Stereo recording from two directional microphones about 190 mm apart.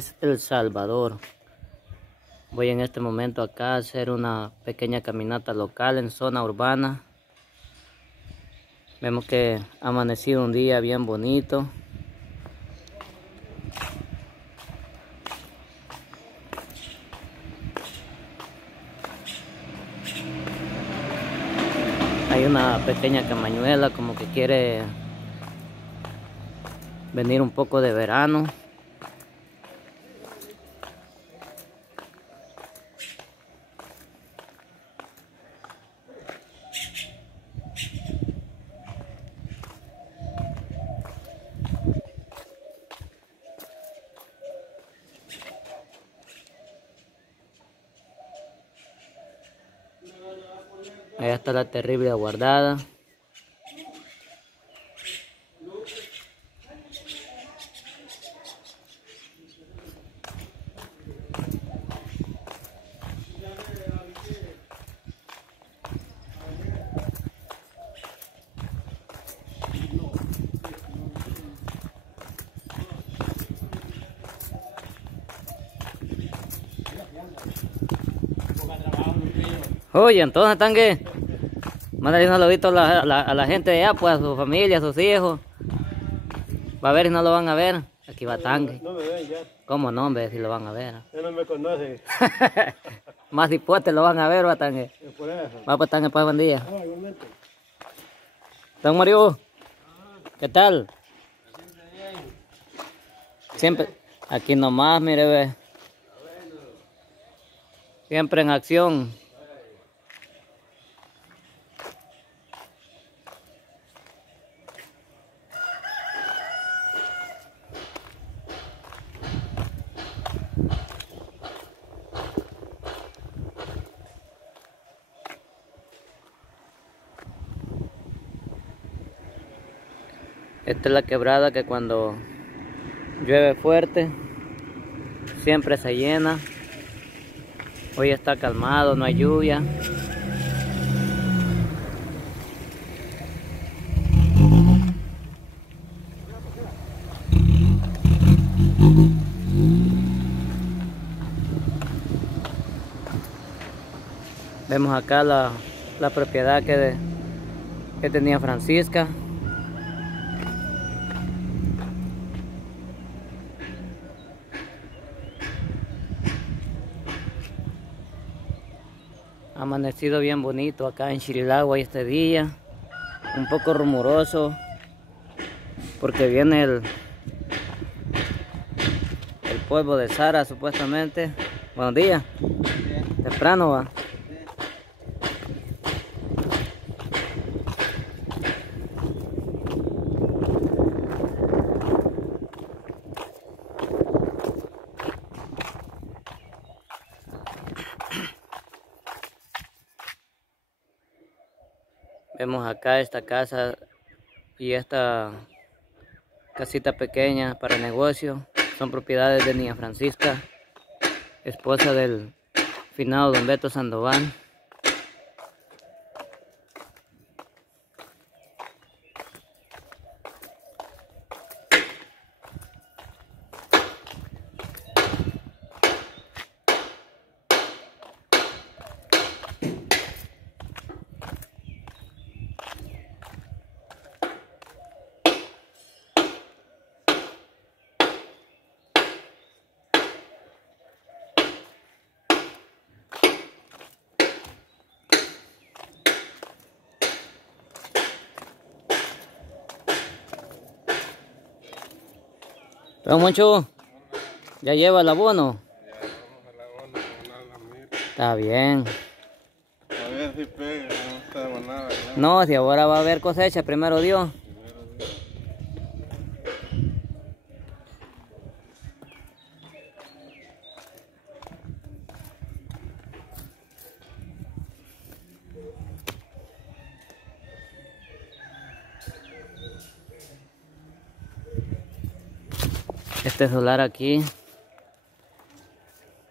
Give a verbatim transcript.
El Salvador. Voy en este momento acá a hacer una pequeña caminata local en zona urbana. Vemos que ha amanecido un día bien bonito. Hay una pequeña camañuela como que quiere venir un poco de verano. Allá está la terrible aguardada. Oye, entonces están que mándale un saludito a la, a, la, a la gente de allá, pues a su familia, a sus hijos. Va a ver si no lo van a ver. Aquí va Tanque. No, no me ven ya. ¿Cómo no, hombre? Si lo van a ver. Ya no me conocen. Más dispuestos lo van a ver, va Tanque. Es por eso. Va pues Tanque, pues buen día. Ah, igualmente. Don Mario. Ah. ¿Qué tal? Siempre bien. Siempre. Aquí nomás, mire, ve. Siempre en acción. Esta es la quebrada que cuando llueve fuerte siempre se llena. Hoy está calmado, no hay lluvia. Vemos acá la, la propiedad que, de, que tenía Francisca. Ha amanecido bien bonito acá en Chirilagua este día, un poco rumoroso porque viene el, el polvo de Sara supuestamente. Buenos días. Sí. Temprano va. Sí. Vemos acá esta casa y esta casita pequeña para negocio. Son propiedades de Niña Francisca, esposa del finado don Beto Sandoval. Don Moncho, ¿ya lleva el abono? Ya llevamos el abono con la mil. Está bien. A ver si pega, no está abonada. No, no si ahora va a haber cosecha, primero Dios. Primero Dios. Este solar aquí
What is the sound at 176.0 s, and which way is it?
Speech, 5° left (ahead or behind).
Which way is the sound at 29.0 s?
10° left (ahead or behind).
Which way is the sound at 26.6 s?
10° left (ahead or behind).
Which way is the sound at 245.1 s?
65° left (ahead or behind).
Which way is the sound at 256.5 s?
10° left (ahead or behind).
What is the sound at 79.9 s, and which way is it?
Speech, 10° left (ahead or behind).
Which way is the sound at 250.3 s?
15° left (ahead or behind).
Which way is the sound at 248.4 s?
10° left (ahead or behind).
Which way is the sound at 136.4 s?
50° right (ahead or behind).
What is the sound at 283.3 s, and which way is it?
Speech, 10° left (ahead or behind).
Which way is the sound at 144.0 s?
40° left (ahead or behind).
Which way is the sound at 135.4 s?
10° left (ahead or behind).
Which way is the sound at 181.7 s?
10° left (ahead or behind).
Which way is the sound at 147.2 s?
35° left (ahead or behind).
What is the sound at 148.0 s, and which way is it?
Vehicle, 30° left (ahead or behind).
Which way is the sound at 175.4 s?
50° right (ahead or behind).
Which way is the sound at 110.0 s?
10° left (ahead or behind).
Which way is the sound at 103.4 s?
15° left (ahead or behind).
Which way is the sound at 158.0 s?
10° left (ahead or behind).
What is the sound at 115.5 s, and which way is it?
Chicken, 50° right (ahead or behind).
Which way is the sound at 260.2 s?
5° right (ahead or behind).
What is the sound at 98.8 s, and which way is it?
Speech, 15° left (ahead or behind).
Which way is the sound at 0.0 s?
10° right (ahead or behind).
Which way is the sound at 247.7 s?
15° left (ahead or behind).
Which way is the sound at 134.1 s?
50° right (ahead or behind).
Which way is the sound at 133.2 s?
Centre (ahead or behind).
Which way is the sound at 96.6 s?
40° left (ahead or behind).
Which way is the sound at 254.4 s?
20° left (ahead or behind).